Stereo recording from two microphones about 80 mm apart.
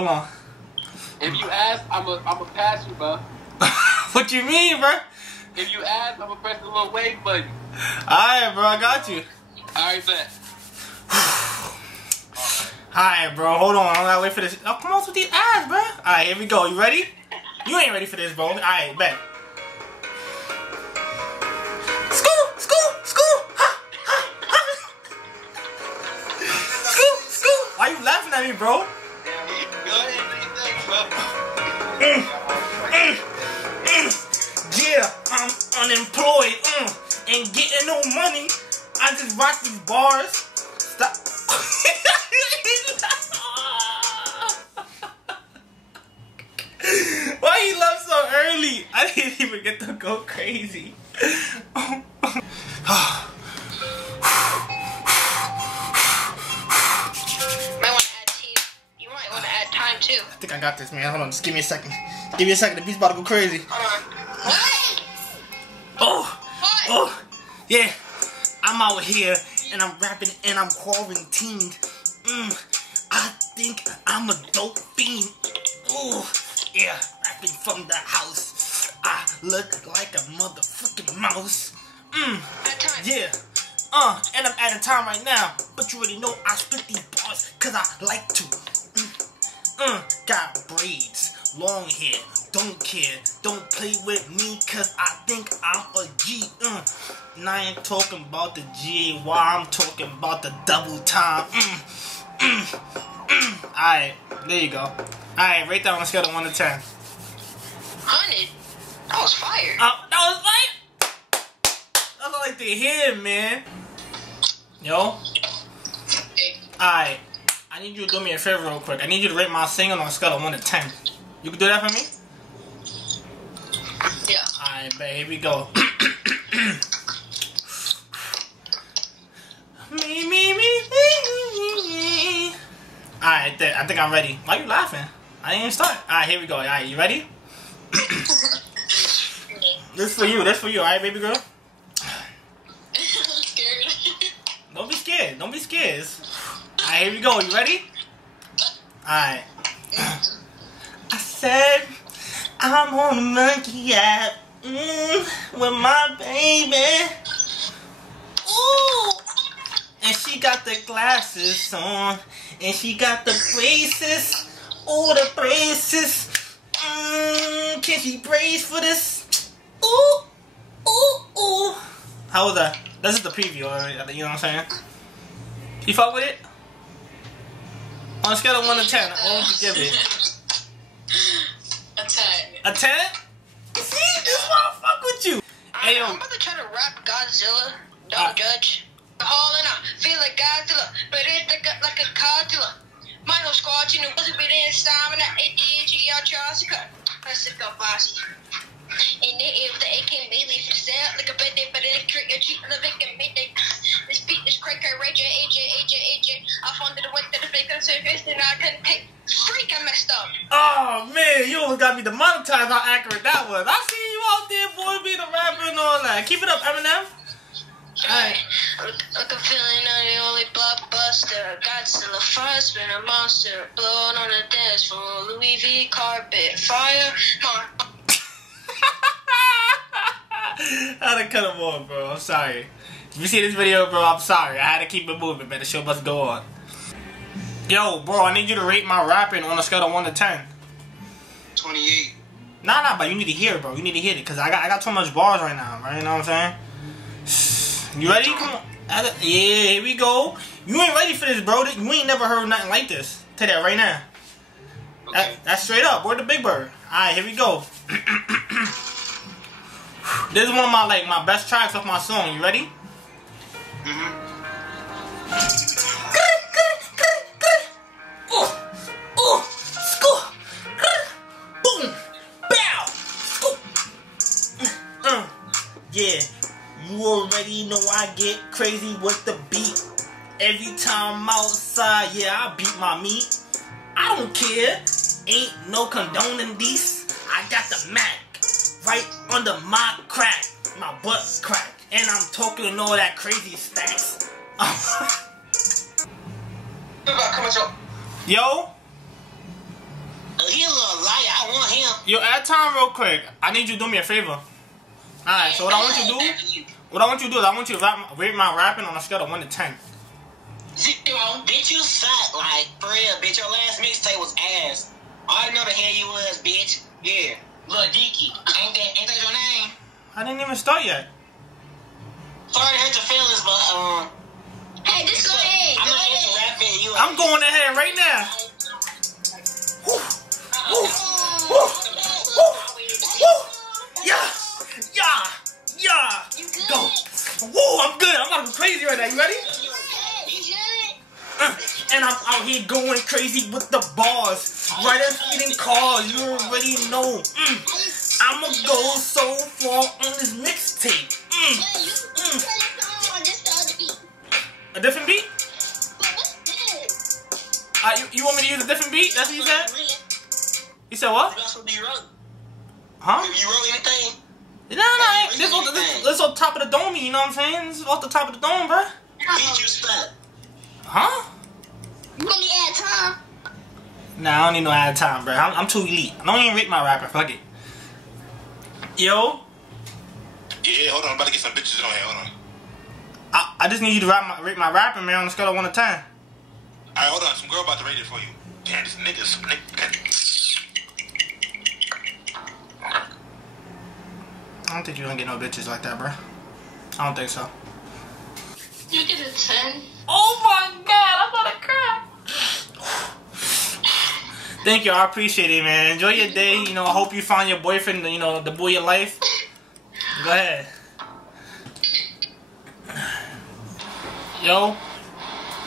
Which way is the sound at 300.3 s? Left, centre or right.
Centre.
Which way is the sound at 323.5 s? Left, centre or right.
Centre.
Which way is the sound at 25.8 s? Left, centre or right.
Right.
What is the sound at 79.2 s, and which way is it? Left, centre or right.
Music, centre.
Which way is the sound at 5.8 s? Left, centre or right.
Centre.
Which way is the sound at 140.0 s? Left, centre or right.
Centre.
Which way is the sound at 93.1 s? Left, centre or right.
Centre.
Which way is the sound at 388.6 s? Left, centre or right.
Centre.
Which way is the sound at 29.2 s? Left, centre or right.
Centre.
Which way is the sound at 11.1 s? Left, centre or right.
Centre.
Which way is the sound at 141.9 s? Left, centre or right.
Centre.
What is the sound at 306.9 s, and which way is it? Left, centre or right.
A man's voice, centre.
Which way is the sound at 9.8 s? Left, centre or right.
Centre.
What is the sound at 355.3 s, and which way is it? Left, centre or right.
Music, right.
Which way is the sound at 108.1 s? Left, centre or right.
Centre.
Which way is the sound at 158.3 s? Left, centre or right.
Centre.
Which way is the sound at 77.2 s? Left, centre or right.
Centre.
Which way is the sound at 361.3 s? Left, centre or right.
Centre.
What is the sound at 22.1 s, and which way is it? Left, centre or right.
Music, centre.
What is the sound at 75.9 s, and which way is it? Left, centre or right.
Speech, centre.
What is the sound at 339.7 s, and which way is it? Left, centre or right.
Children playing, right.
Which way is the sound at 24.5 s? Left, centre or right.
Centre.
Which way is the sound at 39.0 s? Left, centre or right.
Centre.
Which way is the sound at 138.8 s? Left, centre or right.
Centre.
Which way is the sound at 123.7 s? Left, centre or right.
Centre.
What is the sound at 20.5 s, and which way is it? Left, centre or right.
Music, right.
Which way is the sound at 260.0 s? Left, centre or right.
Centre.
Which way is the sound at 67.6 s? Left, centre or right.
Centre.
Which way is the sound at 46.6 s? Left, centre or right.
Centre.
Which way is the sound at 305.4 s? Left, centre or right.
Centre.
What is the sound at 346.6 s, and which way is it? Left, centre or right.
Music, centre.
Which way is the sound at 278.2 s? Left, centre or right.
Centre.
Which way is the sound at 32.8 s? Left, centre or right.
Centre.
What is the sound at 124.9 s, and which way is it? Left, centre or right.
Speech, centre.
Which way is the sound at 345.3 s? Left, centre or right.
Centre.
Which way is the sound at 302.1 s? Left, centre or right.
Centre.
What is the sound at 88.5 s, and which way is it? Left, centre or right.
Music, right.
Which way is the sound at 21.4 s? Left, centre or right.
Right.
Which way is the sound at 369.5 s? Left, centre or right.
Centre.